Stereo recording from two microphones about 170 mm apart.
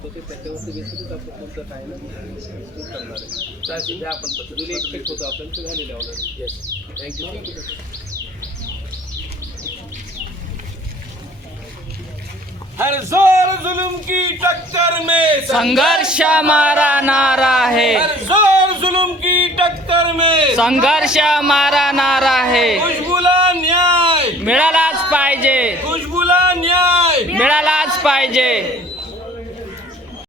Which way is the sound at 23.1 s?
20° right (ahead or behind).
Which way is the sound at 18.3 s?
30° right (ahead or behind).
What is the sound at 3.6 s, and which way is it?
Speech, 30° right (ahead or behind).